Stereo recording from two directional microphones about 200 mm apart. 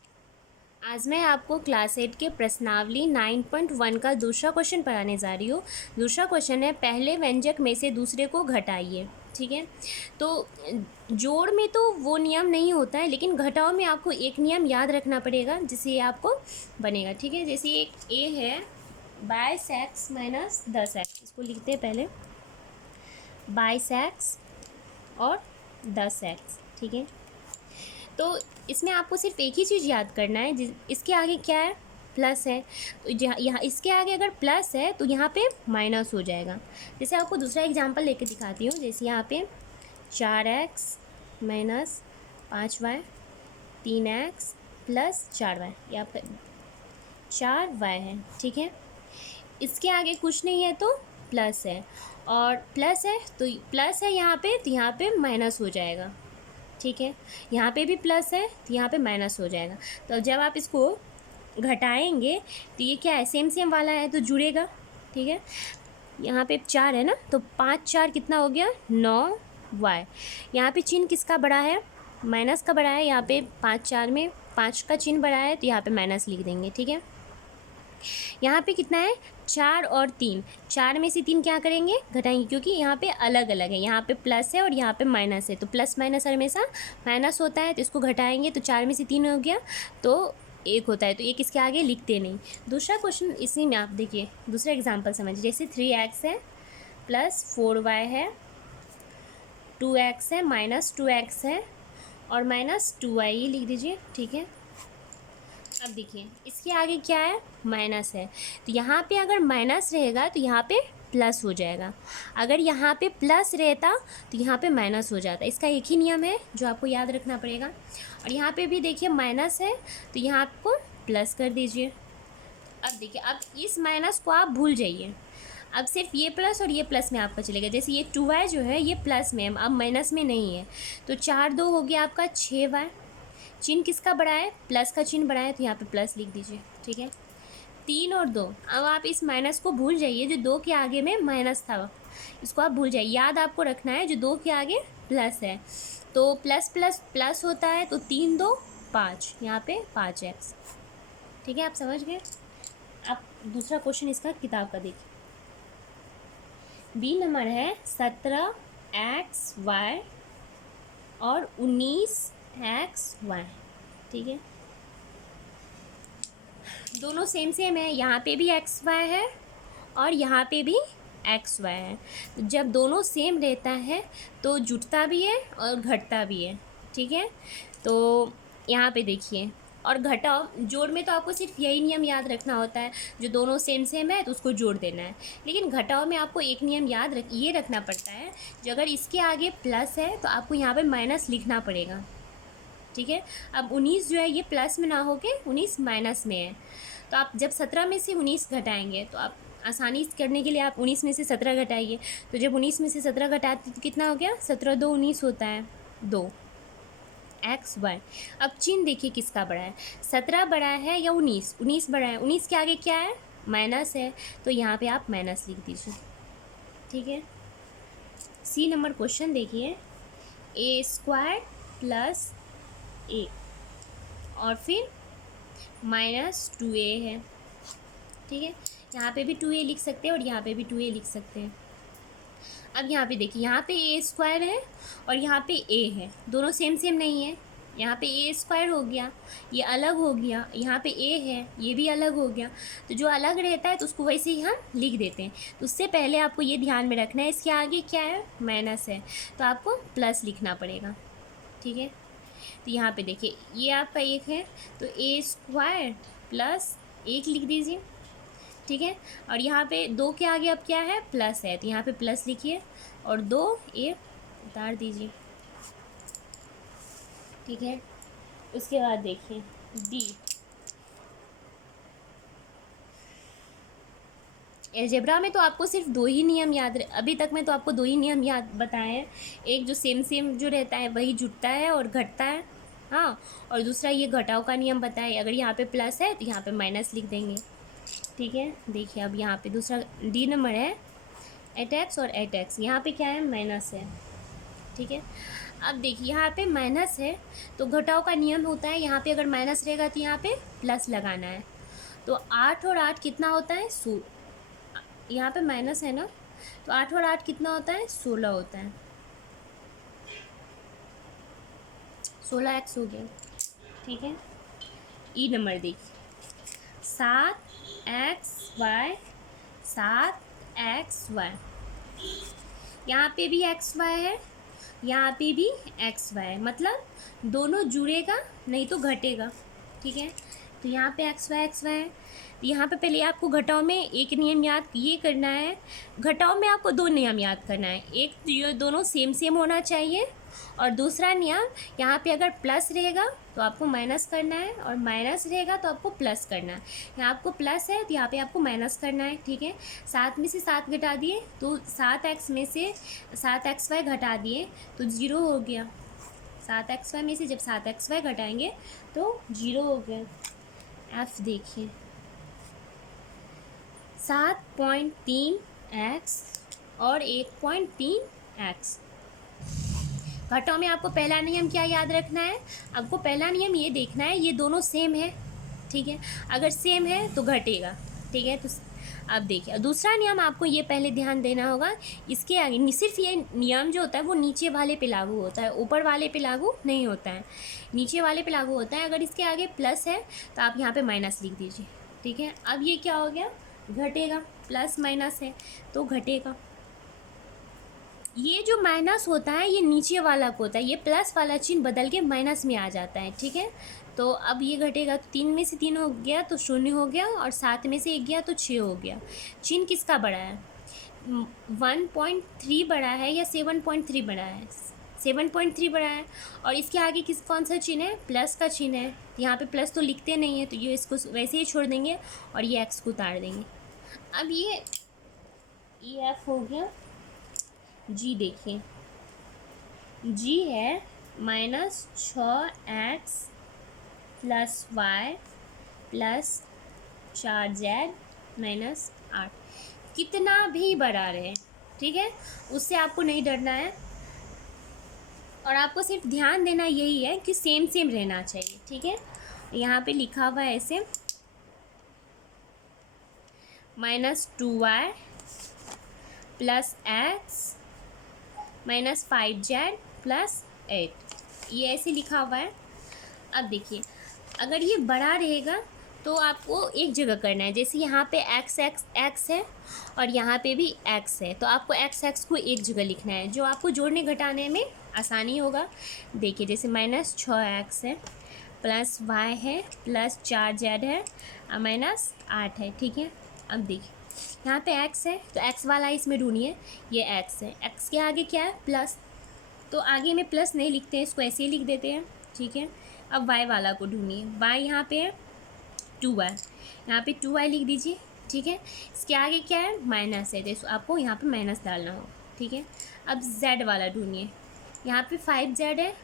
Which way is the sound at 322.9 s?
45° left (ahead or behind).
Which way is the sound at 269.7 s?
60° left (ahead or behind).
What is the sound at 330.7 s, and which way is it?
A woman's voice, 50° left (ahead or behind).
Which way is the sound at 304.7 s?
50° left (ahead or behind).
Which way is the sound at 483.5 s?
50° left (ahead or behind).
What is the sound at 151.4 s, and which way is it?
A woman's voice, 50° left (ahead or behind).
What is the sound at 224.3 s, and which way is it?
A woman's voice, 45° left (ahead or behind).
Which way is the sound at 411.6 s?
50° left (ahead or behind).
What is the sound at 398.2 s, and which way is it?
A woman's voice, 50° left (ahead or behind).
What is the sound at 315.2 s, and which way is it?
Speech, 45° left (ahead or behind).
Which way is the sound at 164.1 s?
35° left (ahead or behind).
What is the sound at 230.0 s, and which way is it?
A woman's voice, 45° left (ahead or behind).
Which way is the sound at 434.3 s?
40° left (ahead or behind).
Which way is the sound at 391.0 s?
50° left (ahead or behind).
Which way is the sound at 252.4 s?
45° left (ahead or behind).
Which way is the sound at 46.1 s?
40° left (ahead or behind).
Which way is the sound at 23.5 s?
40° left (ahead or behind).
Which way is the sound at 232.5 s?
45° left (ahead or behind).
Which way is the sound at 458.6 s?
45° left (ahead or behind).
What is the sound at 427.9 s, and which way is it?
Speech, 40° left (ahead or behind).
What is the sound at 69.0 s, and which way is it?
A woman's voice, 50° left (ahead or behind).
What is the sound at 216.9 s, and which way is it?
A woman's voice, 40° left (ahead or behind).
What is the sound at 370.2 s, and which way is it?
A woman's voice, 45° left (ahead or behind).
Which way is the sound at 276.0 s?
45° left (ahead or behind).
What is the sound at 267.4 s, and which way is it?
A woman's voice, 40° left (ahead or behind).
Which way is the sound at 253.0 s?
50° left (ahead or behind).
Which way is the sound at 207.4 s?
50° left (ahead or behind).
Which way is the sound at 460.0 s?
45° left (ahead or behind).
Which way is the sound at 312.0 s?
45° left (ahead or behind).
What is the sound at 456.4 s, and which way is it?
A woman's voice, 45° left (ahead or behind).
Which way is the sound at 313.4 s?
60° left (ahead or behind).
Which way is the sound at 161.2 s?
35° left (ahead or behind).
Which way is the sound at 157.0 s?
30° left (ahead or behind).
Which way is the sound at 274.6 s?
45° left (ahead or behind).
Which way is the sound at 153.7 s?
30° left (ahead or behind).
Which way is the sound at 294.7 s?
45° left (ahead or behind).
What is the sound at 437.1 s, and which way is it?
A woman's voice, 40° left (ahead or behind).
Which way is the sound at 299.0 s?
50° left (ahead or behind).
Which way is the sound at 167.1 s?
45° left (ahead or behind).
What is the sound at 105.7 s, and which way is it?
Speech, 40° left (ahead or behind).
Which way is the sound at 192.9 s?
45° left (ahead or behind).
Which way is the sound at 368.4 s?
45° left (ahead or behind).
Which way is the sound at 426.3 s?
35° left (ahead or behind).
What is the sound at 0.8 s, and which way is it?
A woman's voice, 45° left (ahead or behind).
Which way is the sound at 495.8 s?
50° left (ahead or behind).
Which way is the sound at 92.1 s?
55° left (ahead or behind).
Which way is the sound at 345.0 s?
45° left (ahead or behind).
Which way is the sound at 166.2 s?
55° left (ahead or behind).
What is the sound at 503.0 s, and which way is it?
A woman's voice, 50° left (ahead or behind).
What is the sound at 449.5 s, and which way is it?
A woman's voice, 45° left (ahead or behind).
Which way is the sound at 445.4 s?
45° left (ahead or behind).